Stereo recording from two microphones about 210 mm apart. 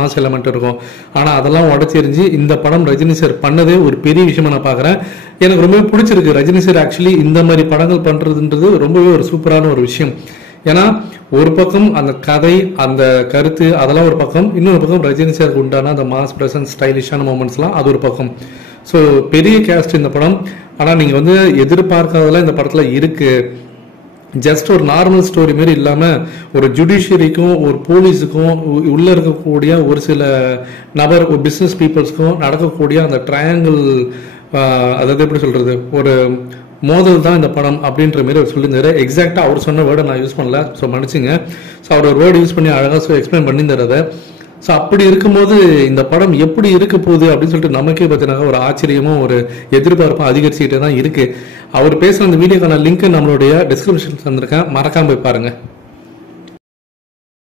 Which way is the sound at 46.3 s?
50° left (ahead or behind).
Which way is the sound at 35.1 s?
50° left (ahead or behind).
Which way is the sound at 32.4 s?
50° left (ahead or behind).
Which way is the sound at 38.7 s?
50° left (ahead or behind).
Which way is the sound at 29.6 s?
50° left (ahead or behind).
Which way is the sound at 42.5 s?
50° left (ahead or behind).